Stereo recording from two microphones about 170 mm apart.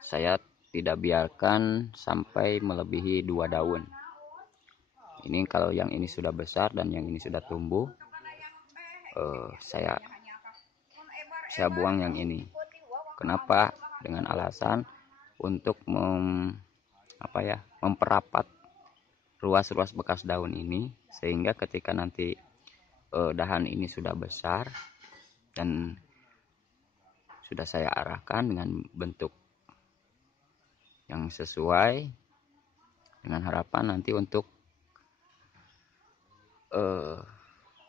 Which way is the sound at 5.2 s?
15° left (ahead or behind).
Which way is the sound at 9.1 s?
15° left (ahead or behind).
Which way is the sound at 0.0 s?
10° left (ahead or behind).